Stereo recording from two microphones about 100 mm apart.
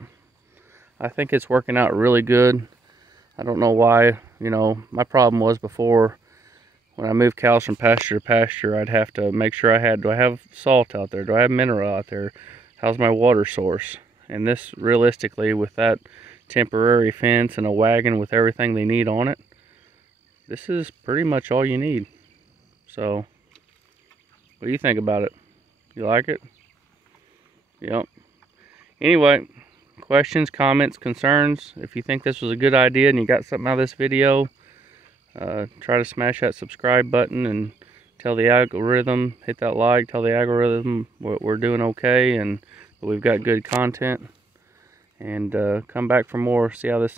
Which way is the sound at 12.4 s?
20° right (ahead or behind).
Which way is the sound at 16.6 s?
30° right (ahead or behind).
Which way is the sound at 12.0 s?
40° right (ahead or behind).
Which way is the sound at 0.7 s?
20° right (ahead or behind).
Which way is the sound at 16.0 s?
20° right (ahead or behind).